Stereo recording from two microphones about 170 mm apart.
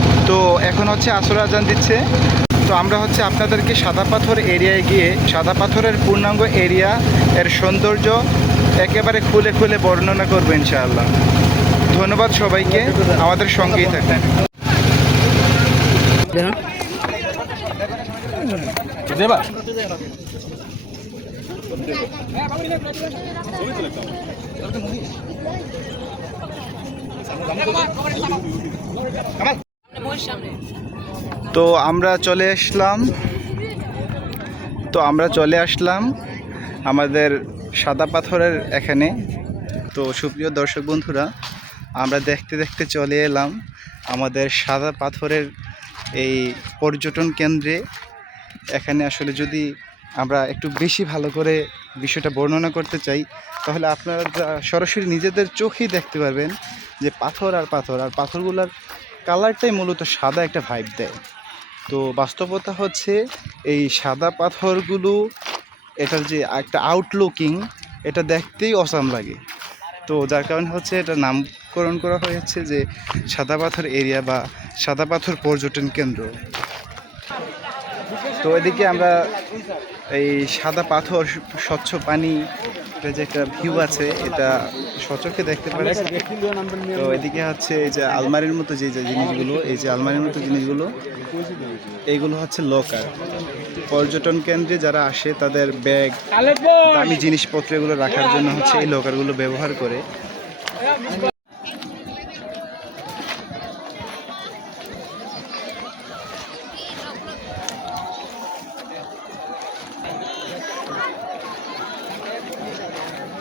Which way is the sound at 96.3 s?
70° left (ahead or behind).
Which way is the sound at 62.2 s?
5° right (ahead or behind).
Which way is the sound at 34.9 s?
5° left (ahead or behind).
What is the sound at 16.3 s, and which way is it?
Speech, 10° left (ahead or behind).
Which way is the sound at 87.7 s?
20° right (ahead or behind).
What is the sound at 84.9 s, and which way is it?
Speech, 5° right (ahead or behind).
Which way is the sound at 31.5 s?
5° left (ahead or behind).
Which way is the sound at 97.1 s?
5° right (ahead or behind).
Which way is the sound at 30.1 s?
35° left (ahead or behind).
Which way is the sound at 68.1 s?
5° right (ahead or behind).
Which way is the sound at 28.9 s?
50° right (ahead or behind).